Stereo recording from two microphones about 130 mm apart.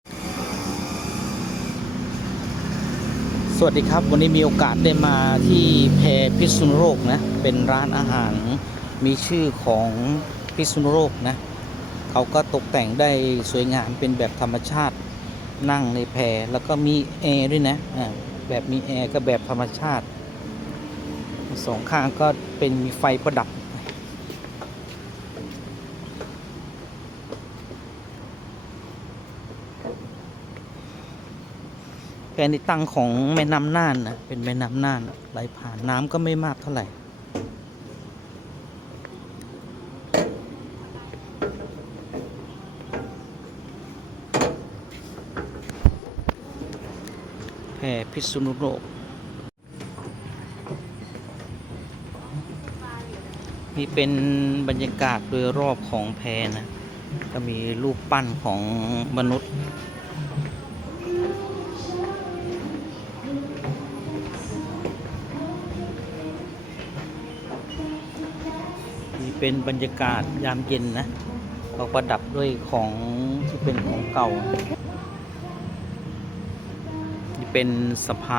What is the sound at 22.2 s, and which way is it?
Speech, 20° left (ahead or behind).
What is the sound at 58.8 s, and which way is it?
Music, 20° left (ahead or behind).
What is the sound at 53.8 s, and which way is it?
Speech, 5° left (ahead or behind).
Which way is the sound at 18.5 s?
15° left (ahead or behind).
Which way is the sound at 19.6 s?
15° left (ahead or behind).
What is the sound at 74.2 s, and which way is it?
Speech, 20° left (ahead or behind).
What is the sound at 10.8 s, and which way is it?
Speech, 35° left (ahead or behind).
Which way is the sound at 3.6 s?
30° left (ahead or behind).